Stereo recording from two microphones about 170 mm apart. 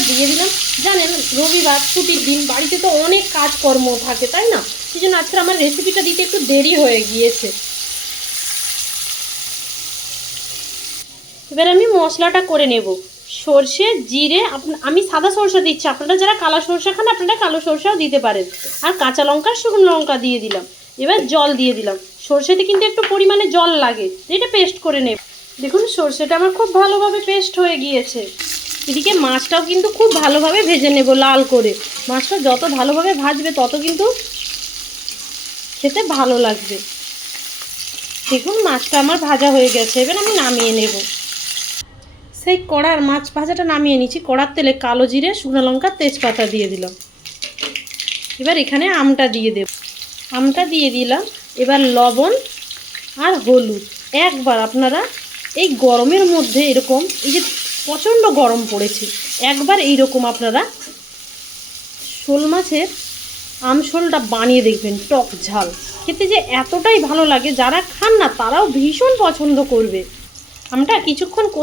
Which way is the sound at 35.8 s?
5° right (ahead or behind).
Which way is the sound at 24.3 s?
5° left (ahead or behind).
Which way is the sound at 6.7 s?
20° right (ahead or behind).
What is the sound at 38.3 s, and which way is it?
A woman's voice, 5° right (ahead or behind).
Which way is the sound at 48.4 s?
Centre (ahead or behind).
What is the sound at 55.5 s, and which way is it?
Speech, 5° right (ahead or behind).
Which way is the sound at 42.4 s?
15° right (ahead or behind).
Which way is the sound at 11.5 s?
Centre (ahead or behind).